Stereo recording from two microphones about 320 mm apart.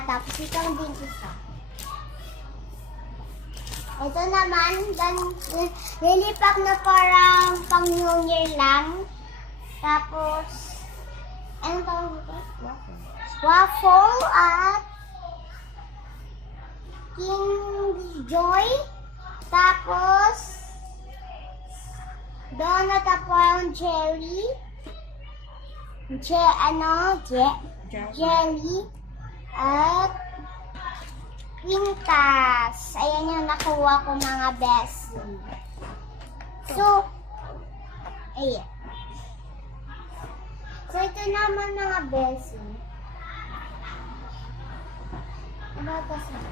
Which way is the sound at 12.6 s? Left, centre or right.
Left.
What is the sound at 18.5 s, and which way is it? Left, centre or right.
Child singing, centre.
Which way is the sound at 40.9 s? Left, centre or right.
Centre.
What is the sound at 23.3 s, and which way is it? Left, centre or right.
Child singing, centre.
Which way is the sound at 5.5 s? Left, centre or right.
Centre.